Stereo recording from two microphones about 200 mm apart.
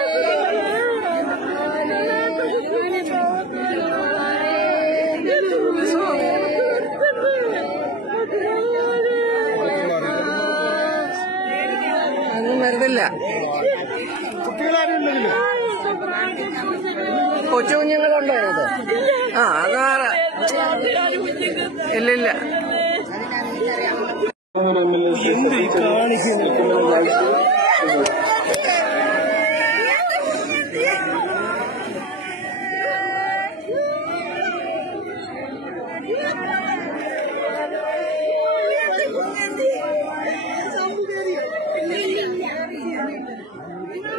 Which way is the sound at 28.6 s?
20° right (ahead or behind).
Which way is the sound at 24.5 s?
50° right (ahead or behind).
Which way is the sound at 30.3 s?
15° right (ahead or behind).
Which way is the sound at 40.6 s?
60° right (ahead or behind).